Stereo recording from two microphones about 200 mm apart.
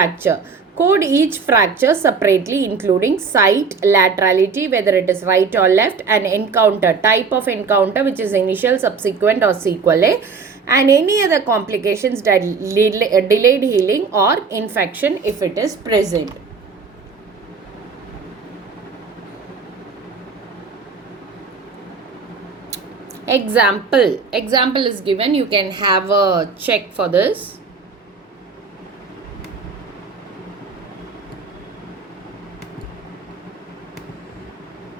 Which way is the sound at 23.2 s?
10° right (ahead or behind).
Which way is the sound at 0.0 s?
15° right (ahead or behind).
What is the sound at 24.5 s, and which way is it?
A woman's voice, 25° right (ahead or behind).